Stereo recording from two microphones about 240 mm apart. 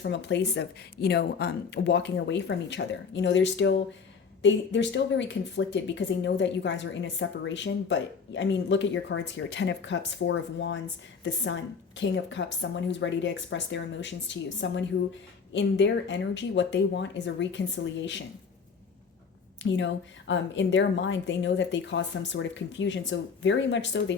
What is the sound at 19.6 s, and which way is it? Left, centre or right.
A woman's voice, left.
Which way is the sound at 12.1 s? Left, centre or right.
Left.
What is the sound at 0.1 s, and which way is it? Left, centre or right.
A woman's voice, left.